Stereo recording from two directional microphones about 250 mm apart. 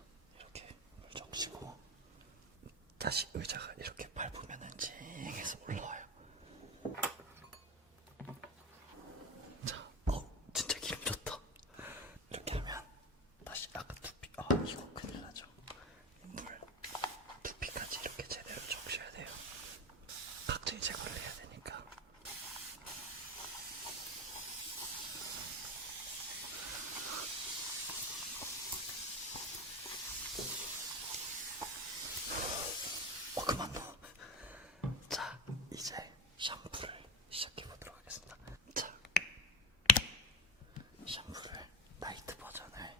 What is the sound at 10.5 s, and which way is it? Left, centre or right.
Whispering, centre.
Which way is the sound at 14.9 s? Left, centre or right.
Centre.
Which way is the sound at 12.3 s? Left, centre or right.
Right.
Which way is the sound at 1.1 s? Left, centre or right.
Centre.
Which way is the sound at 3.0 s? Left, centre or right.
Right.